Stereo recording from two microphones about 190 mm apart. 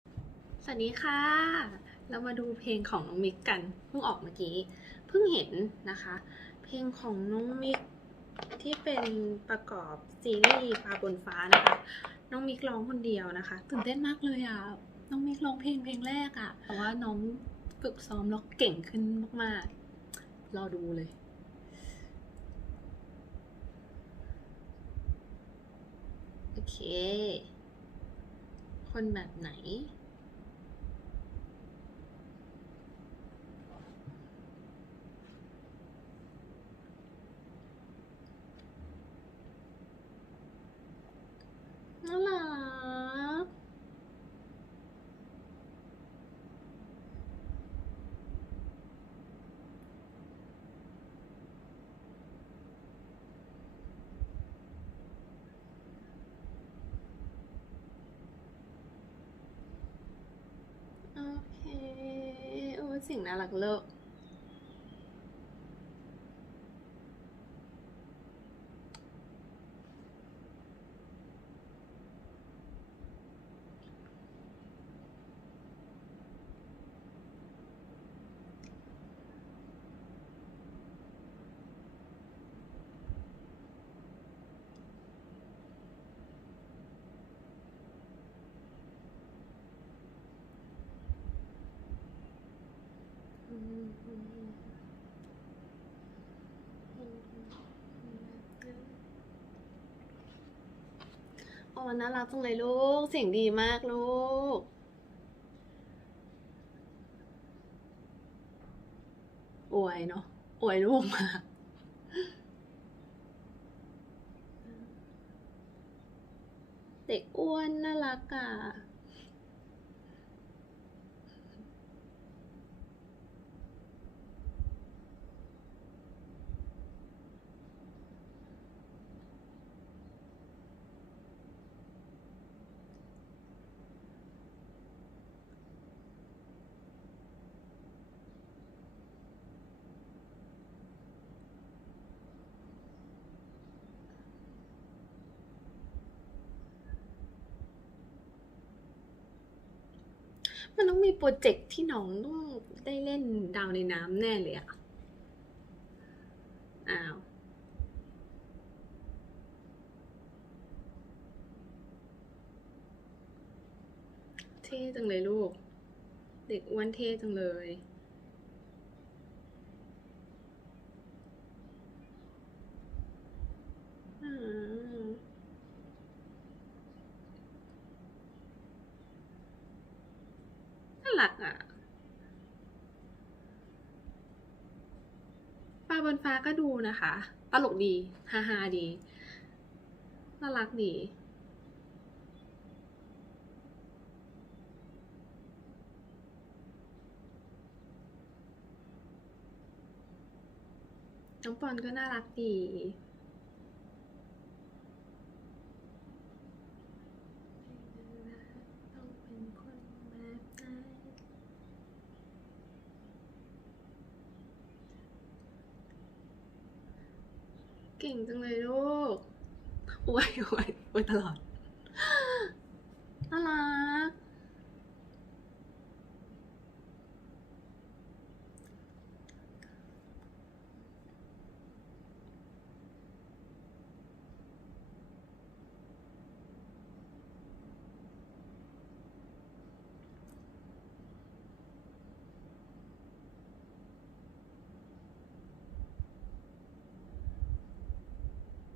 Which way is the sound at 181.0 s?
Centre (ahead or behind).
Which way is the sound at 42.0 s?
5° left (ahead or behind).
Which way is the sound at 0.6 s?
5° left (ahead or behind).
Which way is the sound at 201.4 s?
5° left (ahead or behind).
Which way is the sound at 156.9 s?
5° left (ahead or behind).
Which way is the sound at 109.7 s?
5° left (ahead or behind).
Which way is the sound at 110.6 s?
5° left (ahead or behind).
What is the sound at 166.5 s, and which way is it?
A woman's voice, centre (ahead or behind).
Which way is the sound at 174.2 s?
5° left (ahead or behind).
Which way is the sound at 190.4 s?
Centre (ahead or behind).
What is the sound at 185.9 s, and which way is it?
A woman's voice, 5° left (ahead or behind).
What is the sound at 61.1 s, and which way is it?
Female singing, 5° left (ahead or behind).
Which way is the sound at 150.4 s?
5° left (ahead or behind).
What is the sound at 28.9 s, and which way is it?
A woman's voice, 5° left (ahead or behind).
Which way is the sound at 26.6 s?
5° left (ahead or behind).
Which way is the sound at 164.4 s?
5° left (ahead or behind).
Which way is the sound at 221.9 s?
5° left (ahead or behind).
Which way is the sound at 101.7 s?
5° left (ahead or behind).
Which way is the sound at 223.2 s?
5° left (ahead or behind).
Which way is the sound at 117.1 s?
5° left (ahead or behind).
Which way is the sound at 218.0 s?
5° left (ahead or behind).